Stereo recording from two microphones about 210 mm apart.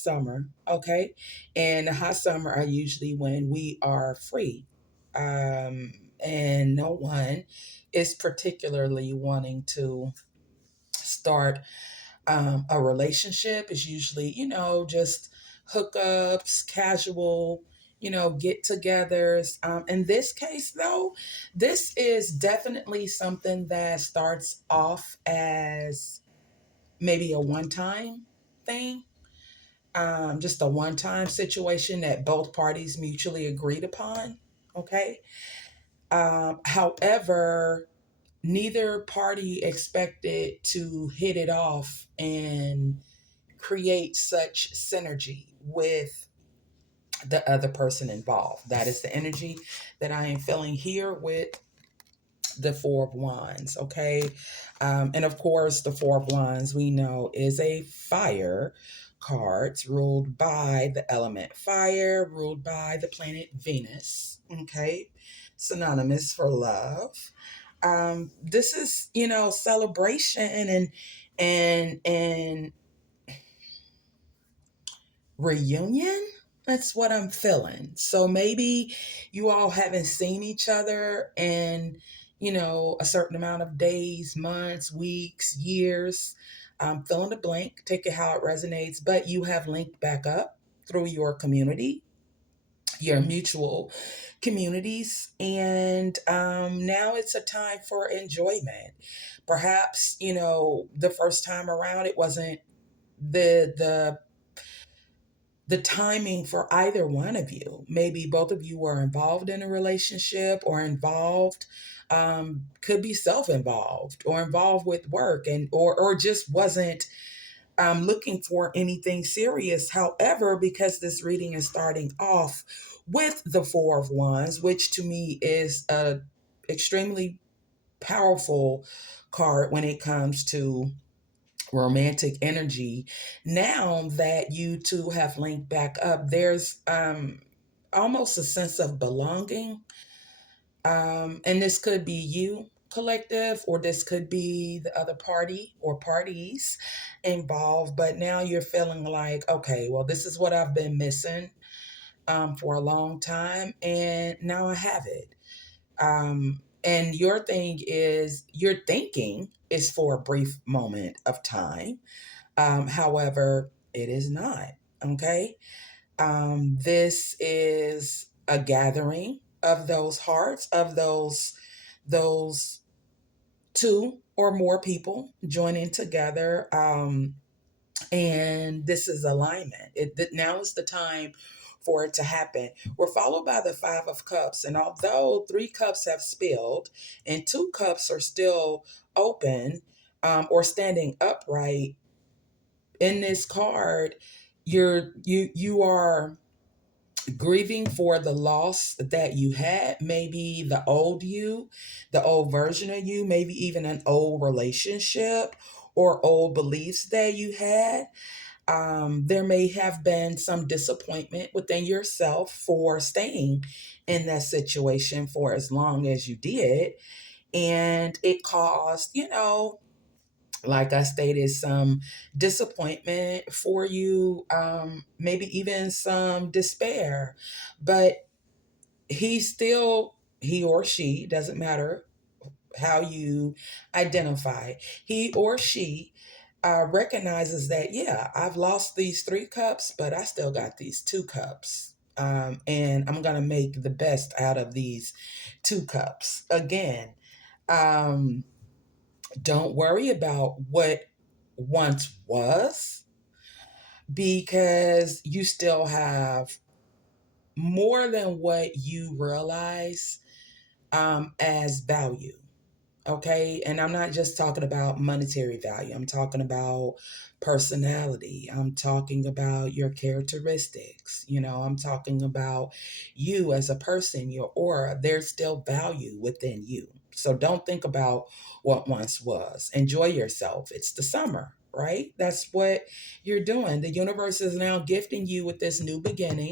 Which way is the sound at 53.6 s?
35° right (ahead or behind).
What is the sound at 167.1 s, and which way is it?
Speech, 40° right (ahead or behind).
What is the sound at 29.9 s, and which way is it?
Speech, 40° right (ahead or behind).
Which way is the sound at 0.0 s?
40° right (ahead or behind).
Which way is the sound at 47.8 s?
35° right (ahead or behind).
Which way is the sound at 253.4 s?
35° right (ahead or behind).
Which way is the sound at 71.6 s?
35° right (ahead or behind).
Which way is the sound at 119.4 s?
40° right (ahead or behind).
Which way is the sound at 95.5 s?
40° right (ahead or behind).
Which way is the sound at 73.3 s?
35° right (ahead or behind).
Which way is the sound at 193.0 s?
35° right (ahead or behind).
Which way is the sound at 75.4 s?
40° right (ahead or behind).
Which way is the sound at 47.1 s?
35° right (ahead or behind).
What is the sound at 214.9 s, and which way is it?
Speech, 35° right (ahead or behind).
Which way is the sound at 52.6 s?
35° right (ahead or behind).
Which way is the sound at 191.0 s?
35° right (ahead or behind).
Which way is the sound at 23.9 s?
40° right (ahead or behind).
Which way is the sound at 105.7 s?
40° right (ahead or behind).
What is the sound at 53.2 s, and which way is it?
Speech, 50° right (ahead or behind).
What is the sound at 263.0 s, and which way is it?
Speech, 35° right (ahead or behind).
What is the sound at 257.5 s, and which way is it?
Speech, 40° right (ahead or behind).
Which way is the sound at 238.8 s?
35° right (ahead or behind).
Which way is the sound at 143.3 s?
40° right (ahead or behind).